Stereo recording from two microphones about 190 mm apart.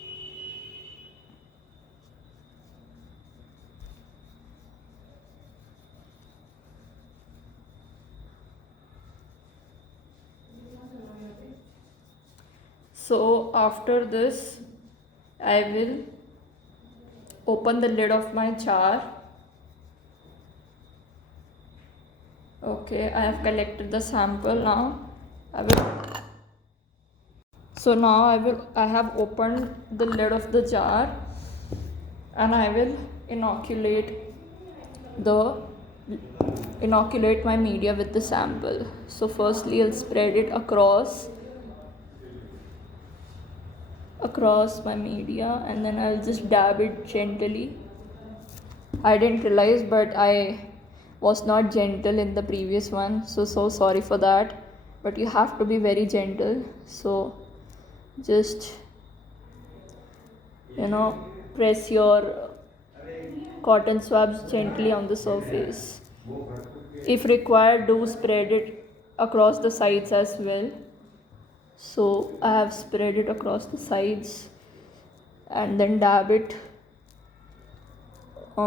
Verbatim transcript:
So after this I will open the lid of my jar. Okay, I have collected the sample. Now I will so now I will I have opened the lid of the jar and I will inoculate the inoculate my media with the sample. So firstly I'll spread it across across my media and then I'll just dab it gently. I didn't realize, but I was not gentle in the previous one, so so sorry for that, but you have to be very gentle. So just, you know, press your cotton swabs gently on the surface. If required, do spread it across the sides as well. So I have spread it across the sides and then dab it on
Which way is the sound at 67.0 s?
25° left (ahead or behind).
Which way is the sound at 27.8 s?
35° left (ahead or behind).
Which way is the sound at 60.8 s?
15° left (ahead or behind).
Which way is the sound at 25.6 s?
5° right (ahead or behind).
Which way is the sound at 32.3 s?
35° left (ahead or behind).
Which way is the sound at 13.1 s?
35° left (ahead or behind).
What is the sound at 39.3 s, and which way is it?
A woman's voice, 25° left (ahead or behind).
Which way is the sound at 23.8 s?
25° left (ahead or behind).